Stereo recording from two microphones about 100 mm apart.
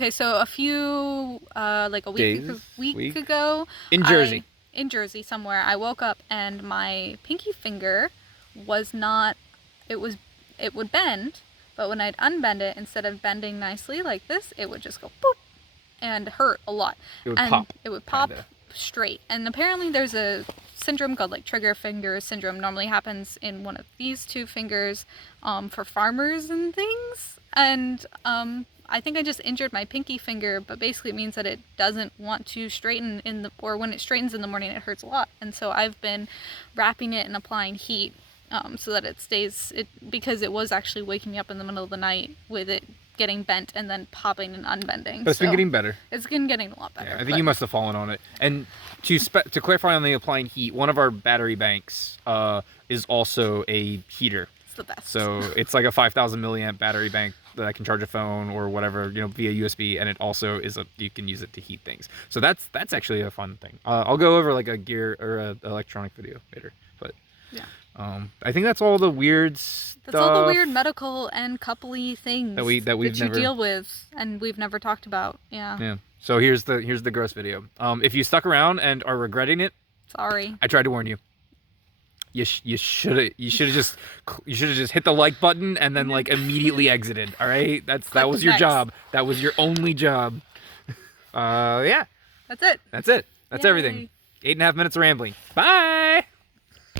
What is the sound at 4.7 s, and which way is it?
Speech, 55° left (ahead or behind).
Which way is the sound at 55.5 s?
25° right (ahead or behind).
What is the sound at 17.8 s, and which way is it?
Speech, 50° left (ahead or behind).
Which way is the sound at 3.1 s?
45° left (ahead or behind).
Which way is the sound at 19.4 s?
50° left (ahead or behind).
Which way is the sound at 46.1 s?
55° left (ahead or behind).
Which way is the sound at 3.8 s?
20° right (ahead or behind).